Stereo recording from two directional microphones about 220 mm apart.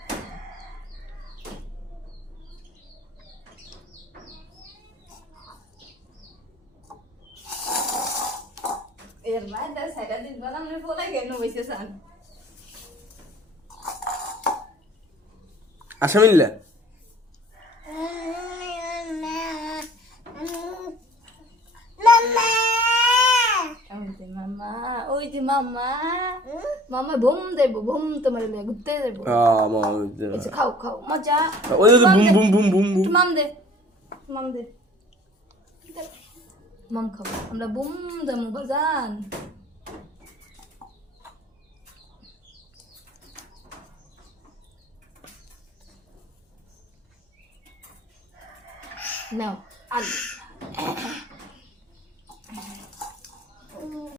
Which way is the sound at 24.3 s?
20° right (ahead or behind).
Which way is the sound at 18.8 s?
Centre (ahead or behind).